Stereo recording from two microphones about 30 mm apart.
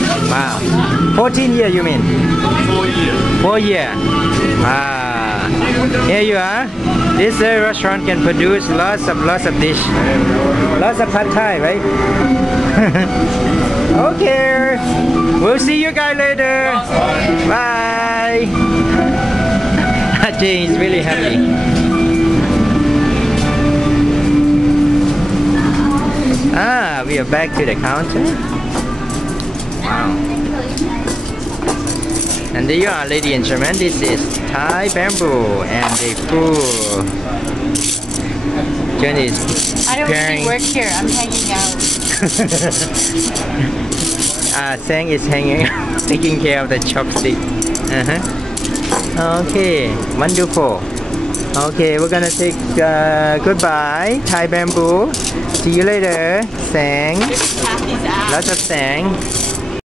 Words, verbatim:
Wow. fourteen years you mean? Four years. Four years. Ah. Here you are. This uh, restaurant can produce lots of lots of dish. Lots of pad thai, right? Okay. We'll see you guys later. Bye. Jay is really happy. Ah, we are back to the counter. Wow. And there you are, ladies and gentlemen. This is Thai bamboo, and the food. Jenny is I don't really work here. I'm hanging out. uh, Sang is hanging out, taking care of the chopstick. Uh-huh. Okay, wonderful. Okay, we're gonna take uh, goodbye, Thai bamboo. See you later, Sang. Lots of Sang.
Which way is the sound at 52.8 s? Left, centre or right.
Left.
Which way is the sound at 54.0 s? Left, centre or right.
Centre.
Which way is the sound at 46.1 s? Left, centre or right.
Centre.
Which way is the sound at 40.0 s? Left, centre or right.
Centre.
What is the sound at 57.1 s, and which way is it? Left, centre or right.
Speech, centre.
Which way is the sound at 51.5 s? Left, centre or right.
Centre.